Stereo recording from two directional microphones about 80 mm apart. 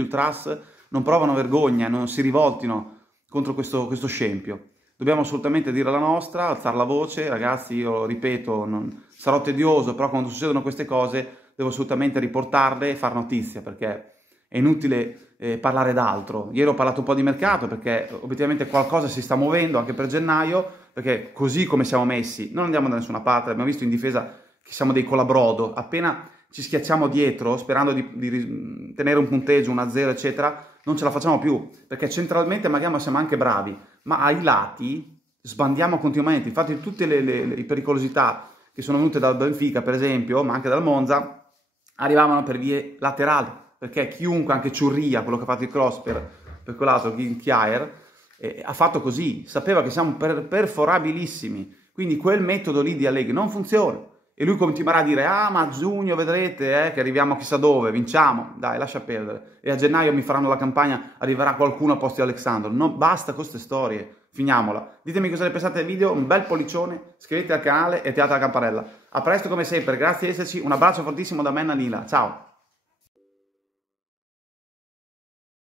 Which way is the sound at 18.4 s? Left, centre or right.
Right.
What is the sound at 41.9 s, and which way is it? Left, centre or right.
Speech, centre.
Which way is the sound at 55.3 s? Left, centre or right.
Right.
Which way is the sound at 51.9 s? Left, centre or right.
Right.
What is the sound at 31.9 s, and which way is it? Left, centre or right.
Speech, right.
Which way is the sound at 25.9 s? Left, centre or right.
Right.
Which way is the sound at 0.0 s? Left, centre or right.
Right.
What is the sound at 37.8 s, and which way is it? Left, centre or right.
Speech, right.